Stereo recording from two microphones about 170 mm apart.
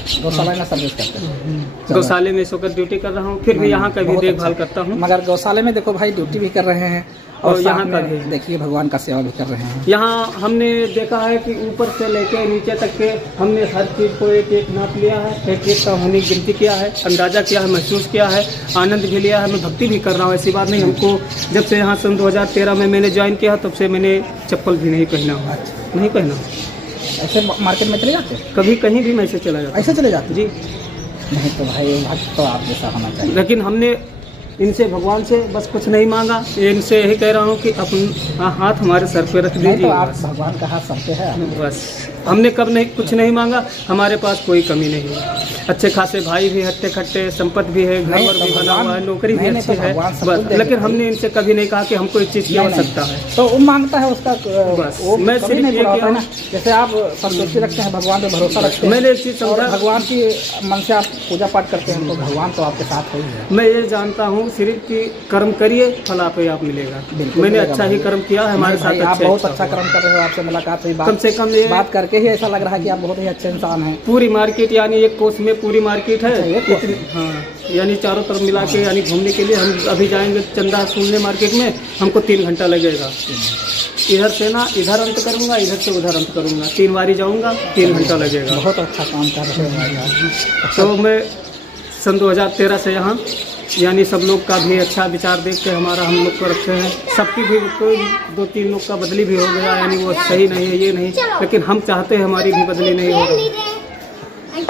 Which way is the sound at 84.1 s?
15° left (ahead or behind).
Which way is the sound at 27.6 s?
25° right (ahead or behind).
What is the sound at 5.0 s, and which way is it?
A man's voice, 25° right (ahead or behind).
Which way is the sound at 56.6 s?
15° right (ahead or behind).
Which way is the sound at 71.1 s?
15° left (ahead or behind).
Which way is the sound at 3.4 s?
5° left (ahead or behind).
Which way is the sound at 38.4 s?
Centre (ahead or behind).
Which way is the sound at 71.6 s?
15° right (ahead or behind).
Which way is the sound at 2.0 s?
Centre (ahead or behind).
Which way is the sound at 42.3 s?
Centre (ahead or behind).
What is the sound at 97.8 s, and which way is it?
A child's voice, 10° left (ahead or behind).